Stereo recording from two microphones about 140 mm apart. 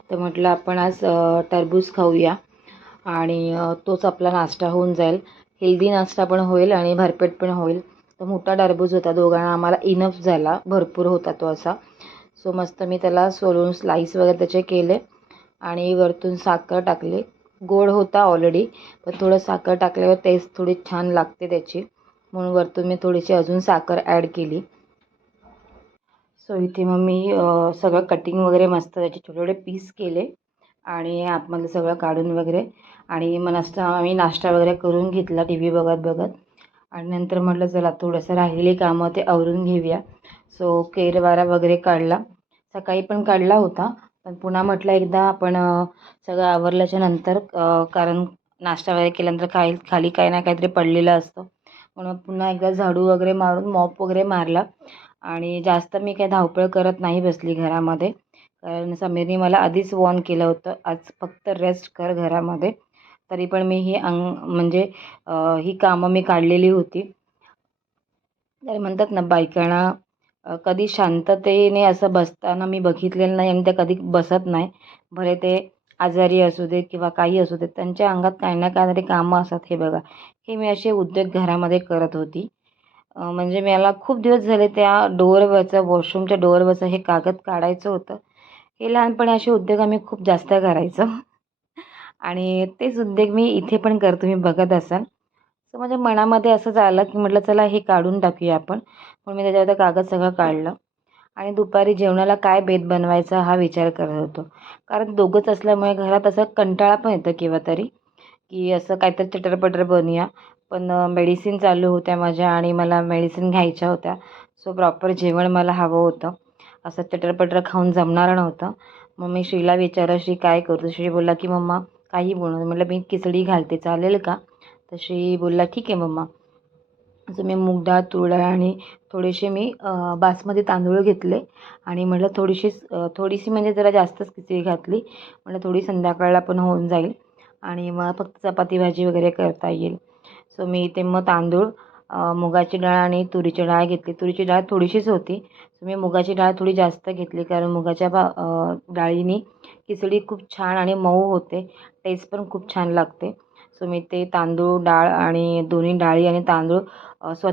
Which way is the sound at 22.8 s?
5° right (ahead or behind).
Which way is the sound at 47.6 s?
15° right (ahead or behind).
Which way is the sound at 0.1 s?
15° right (ahead or behind).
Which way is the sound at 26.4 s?
10° right (ahead or behind).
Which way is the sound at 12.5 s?
5° right (ahead or behind).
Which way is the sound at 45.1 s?
15° right (ahead or behind).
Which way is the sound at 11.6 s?
5° right (ahead or behind).